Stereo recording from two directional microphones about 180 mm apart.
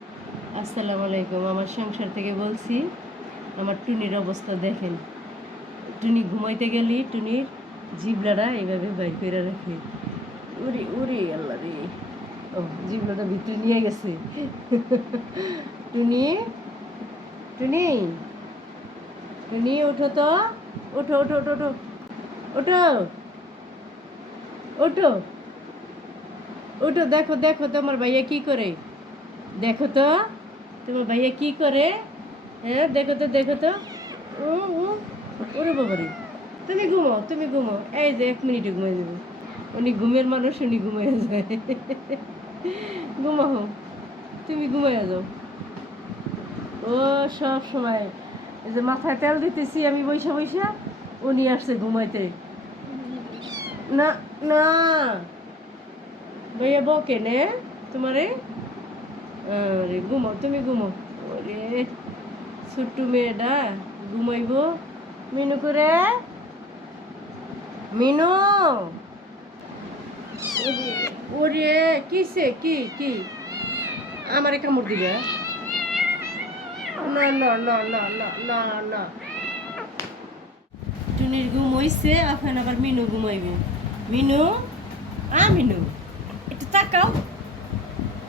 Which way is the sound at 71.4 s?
65° right (ahead or behind).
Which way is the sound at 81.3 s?
40° right (ahead or behind).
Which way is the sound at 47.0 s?
25° right (ahead or behind).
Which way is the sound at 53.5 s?
15° right (ahead or behind).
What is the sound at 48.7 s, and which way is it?
A woman's voice, 15° right (ahead or behind).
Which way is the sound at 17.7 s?
15° right (ahead or behind).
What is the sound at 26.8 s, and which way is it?
A woman's voice, 25° right (ahead or behind).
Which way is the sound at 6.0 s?
40° right (ahead or behind).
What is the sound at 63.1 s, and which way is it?
A woman's voice, 35° right (ahead or behind).